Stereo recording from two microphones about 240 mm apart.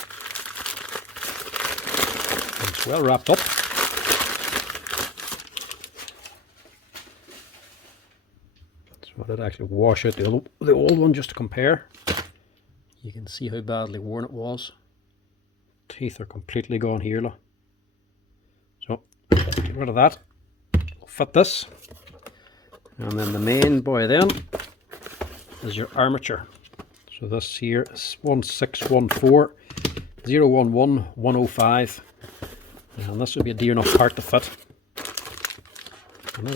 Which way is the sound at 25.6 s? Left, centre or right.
Left.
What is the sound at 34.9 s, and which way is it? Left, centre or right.
Crumpling, centre.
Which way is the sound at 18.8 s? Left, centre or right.
Left.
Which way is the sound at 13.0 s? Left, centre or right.
Centre.